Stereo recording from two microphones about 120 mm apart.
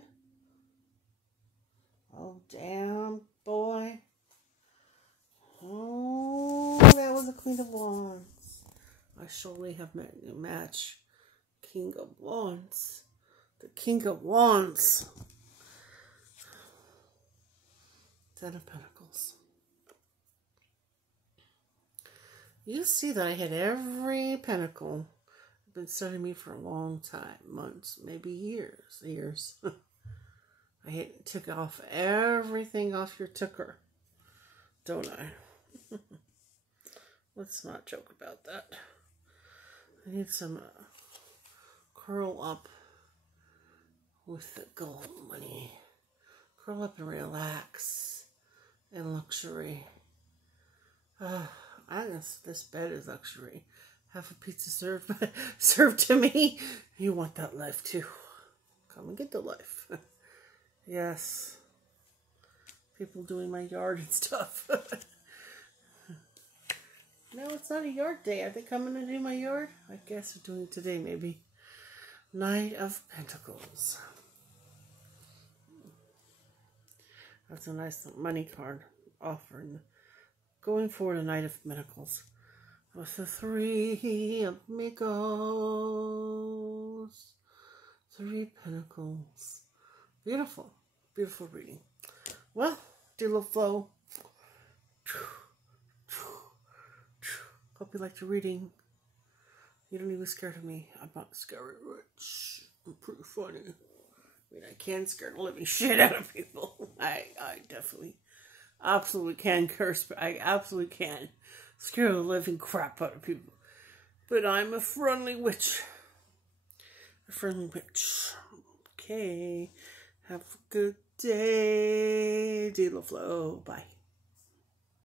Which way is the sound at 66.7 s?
25° left (ahead or behind).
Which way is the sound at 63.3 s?
10° right (ahead or behind).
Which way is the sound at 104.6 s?
10° right (ahead or behind).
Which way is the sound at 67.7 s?
10° right (ahead or behind).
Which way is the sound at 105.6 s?
20° right (ahead or behind).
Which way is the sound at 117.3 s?
5° right (ahead or behind).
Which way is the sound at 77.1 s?
15° right (ahead or behind).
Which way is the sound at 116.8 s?
15° right (ahead or behind).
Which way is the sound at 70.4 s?
25° right (ahead or behind).